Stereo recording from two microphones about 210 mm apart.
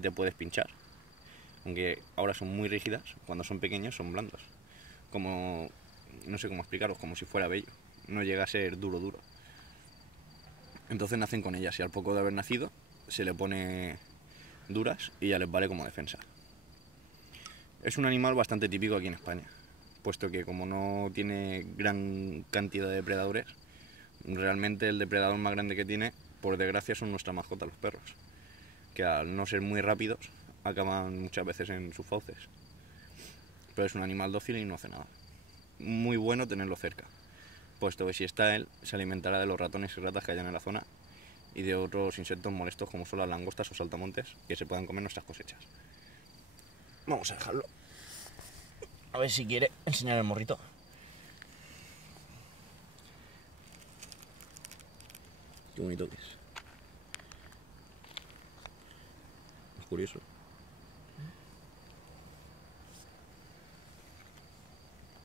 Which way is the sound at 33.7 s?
40° right (ahead or behind).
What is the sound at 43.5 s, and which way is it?
Speech, 40° right (ahead or behind).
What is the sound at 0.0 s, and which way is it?
Speech, 35° right (ahead or behind).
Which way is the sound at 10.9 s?
45° right (ahead or behind).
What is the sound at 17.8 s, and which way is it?
Speech, 35° right (ahead or behind).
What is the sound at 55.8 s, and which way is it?
Speech, 30° right (ahead or behind).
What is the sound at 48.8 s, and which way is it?
Speech, 25° right (ahead or behind).